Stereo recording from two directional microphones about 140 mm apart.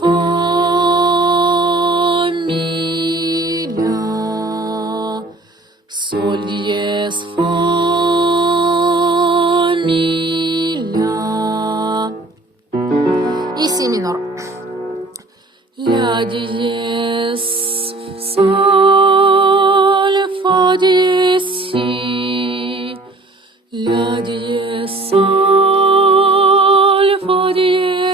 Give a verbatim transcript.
Фамиля, соль диез фамиля и си минор. Ля диез, соль, фа диез, си. Ля диез, соль.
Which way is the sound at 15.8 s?
35° right (ahead or behind).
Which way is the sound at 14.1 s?
20° right (ahead or behind).